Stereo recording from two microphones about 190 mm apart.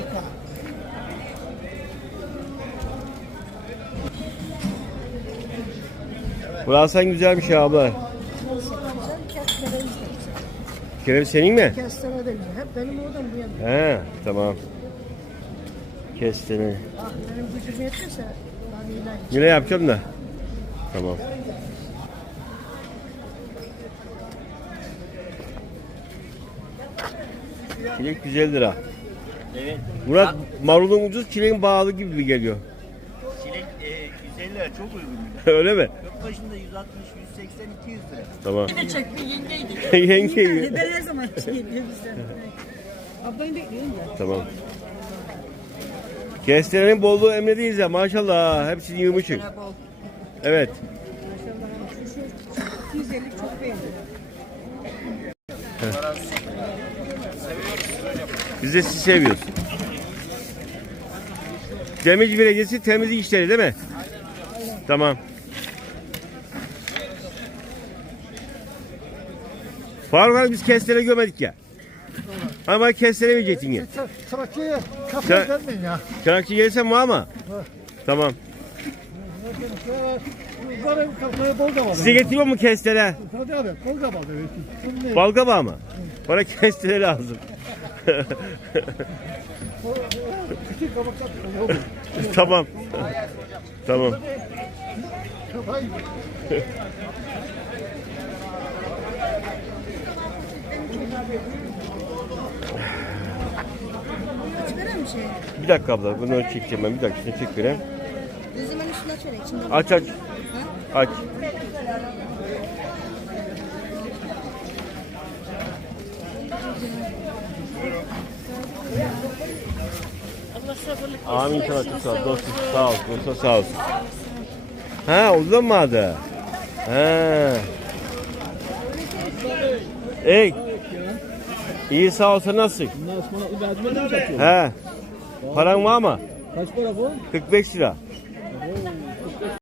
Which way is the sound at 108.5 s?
65° left (ahead or behind).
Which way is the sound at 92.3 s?
15° left (ahead or behind).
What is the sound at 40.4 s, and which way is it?
Speech, 85° left.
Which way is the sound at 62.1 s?
20° left (ahead or behind).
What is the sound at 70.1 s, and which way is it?
Speech, 15° left (ahead or behind).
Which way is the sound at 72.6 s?
15° left (ahead or behind).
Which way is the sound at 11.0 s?
15° left (ahead or behind).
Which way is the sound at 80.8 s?
45° right (ahead or behind).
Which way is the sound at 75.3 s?
15° left (ahead or behind).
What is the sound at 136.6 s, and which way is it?
Speech, 45° right (ahead or behind).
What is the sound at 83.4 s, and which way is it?
Speech, 50° right (ahead or behind).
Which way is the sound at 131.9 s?
15° left (ahead or behind).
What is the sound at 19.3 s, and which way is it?
A man's voice, 15° left (ahead or behind).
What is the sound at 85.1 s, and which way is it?
Speech, 10° left (ahead or behind).